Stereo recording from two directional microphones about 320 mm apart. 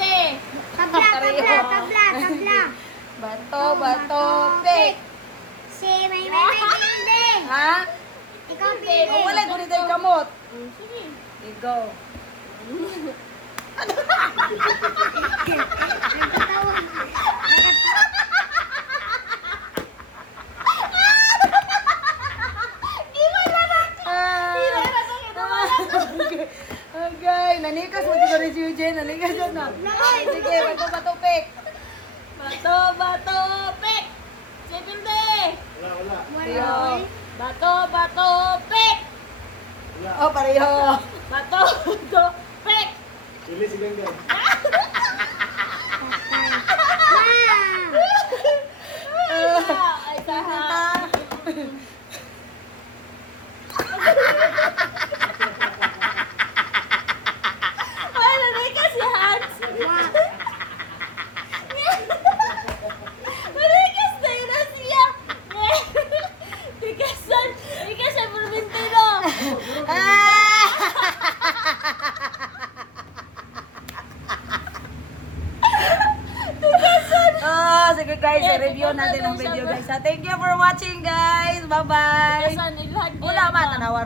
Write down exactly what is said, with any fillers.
Tabla, tabla, tabla, tabla. Bato, bato, pick. Si, may may may hindi. Ha? Ikaw pili. O wala, gunito yung kamot. Sige. You go. Nagtatawa. Okay, nanikas mo dito rin si Eugene, nanikas yun na. Sige, bato, bato, pek. Bato, bato, pek. Sige, wala, wala. Pareho. Bato, bato, pek. Oh, pareho. Bato, bato, pek. Sige, sige, sige. Ay, saha. Sige guys, yeah, review natin ang video guys. Thank you for watching guys. Bye bye. Wala ba tanawa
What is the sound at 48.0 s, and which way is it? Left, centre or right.
Laughter, centre.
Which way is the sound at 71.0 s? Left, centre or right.
Centre.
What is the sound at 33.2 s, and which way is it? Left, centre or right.
Music, centre.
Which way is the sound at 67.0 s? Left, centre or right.
Centre.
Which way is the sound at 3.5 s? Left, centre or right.
Centre.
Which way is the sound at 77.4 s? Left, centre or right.
Centre.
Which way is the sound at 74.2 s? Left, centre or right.
Centre.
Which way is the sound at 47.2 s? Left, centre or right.
Right.